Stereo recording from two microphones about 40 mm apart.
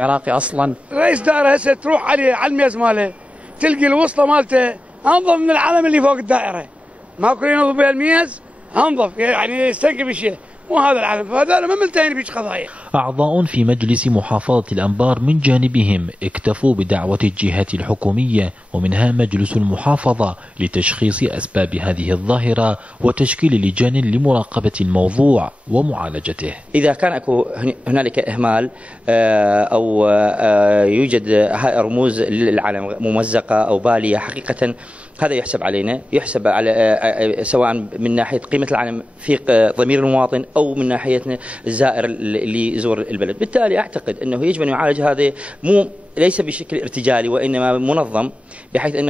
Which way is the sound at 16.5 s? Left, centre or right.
Right.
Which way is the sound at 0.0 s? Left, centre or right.
Right.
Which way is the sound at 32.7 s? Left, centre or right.
Right.